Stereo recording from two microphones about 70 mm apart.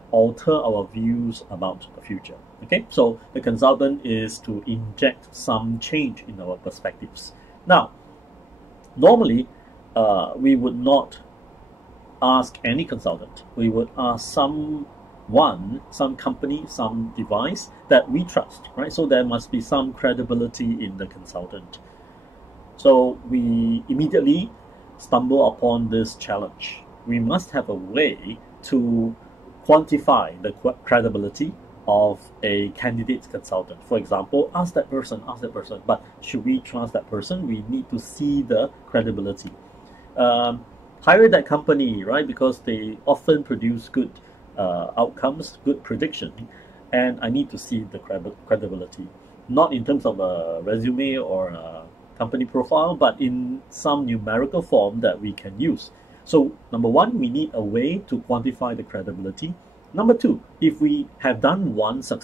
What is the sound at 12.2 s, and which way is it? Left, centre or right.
Speech, left.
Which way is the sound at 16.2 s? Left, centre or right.
Left.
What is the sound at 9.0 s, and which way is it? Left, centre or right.
Speech, left.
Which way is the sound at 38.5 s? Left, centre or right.
Left.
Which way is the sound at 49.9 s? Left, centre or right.
Left.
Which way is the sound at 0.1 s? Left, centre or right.
Left.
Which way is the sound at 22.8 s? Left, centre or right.
Left.